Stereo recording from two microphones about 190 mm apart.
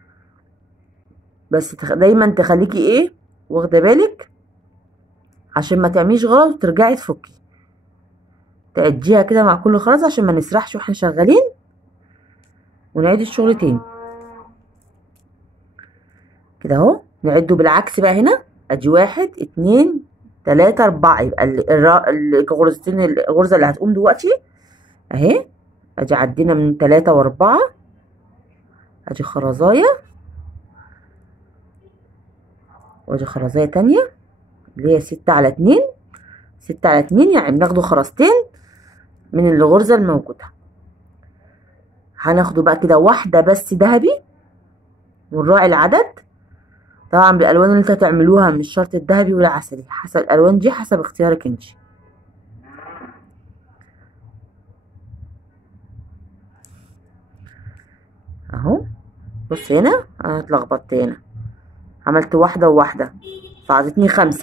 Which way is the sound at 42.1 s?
20° right (ahead or behind).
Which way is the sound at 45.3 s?
25° right (ahead or behind).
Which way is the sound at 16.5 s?
20° right (ahead or behind).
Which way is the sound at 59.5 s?
20° right (ahead or behind).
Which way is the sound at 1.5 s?
20° right (ahead or behind).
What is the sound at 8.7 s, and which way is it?
Speech, 20° right (ahead or behind).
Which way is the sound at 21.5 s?
20° right (ahead or behind).